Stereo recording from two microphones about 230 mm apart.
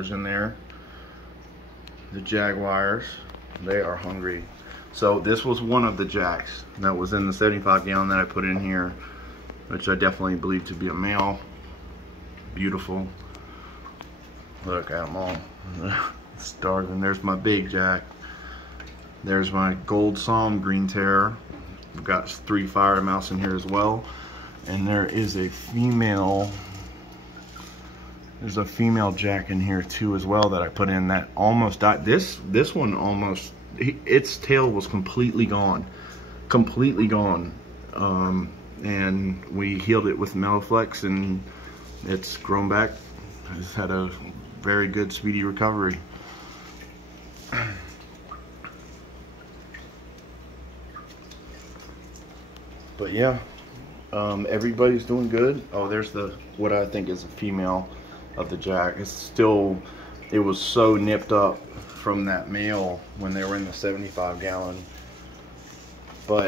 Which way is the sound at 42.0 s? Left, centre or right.
Centre.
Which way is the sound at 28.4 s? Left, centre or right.
Centre.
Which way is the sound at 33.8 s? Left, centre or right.
Centre.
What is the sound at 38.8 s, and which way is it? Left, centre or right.
Speech, centre.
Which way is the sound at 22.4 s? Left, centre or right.
Centre.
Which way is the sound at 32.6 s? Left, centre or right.
Left.